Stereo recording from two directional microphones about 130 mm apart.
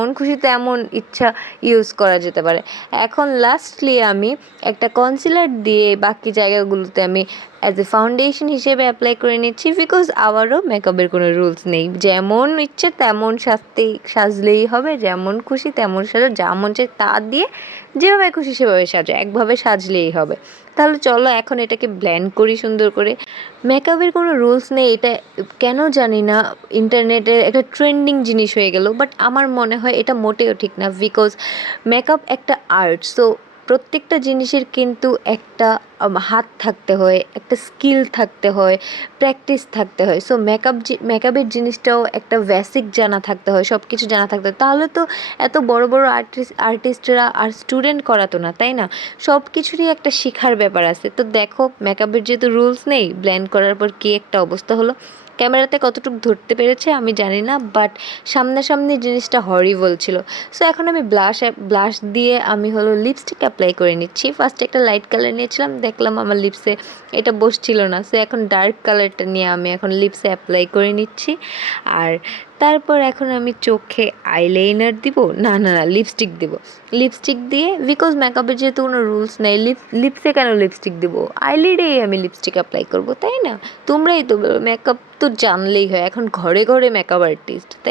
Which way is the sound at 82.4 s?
40° right (ahead or behind).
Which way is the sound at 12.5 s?
35° right (ahead or behind).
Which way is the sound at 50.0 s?
40° right (ahead or behind).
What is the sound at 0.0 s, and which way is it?
A woman's voice, 20° right (ahead or behind).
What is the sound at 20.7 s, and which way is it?
Speech, 20° right (ahead or behind).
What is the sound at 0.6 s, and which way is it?
Speech, 10° right (ahead or behind).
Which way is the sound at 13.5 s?
30° right (ahead or behind).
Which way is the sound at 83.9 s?
30° right (ahead or behind).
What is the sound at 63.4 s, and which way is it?
A woman's voice, 35° right (ahead or behind).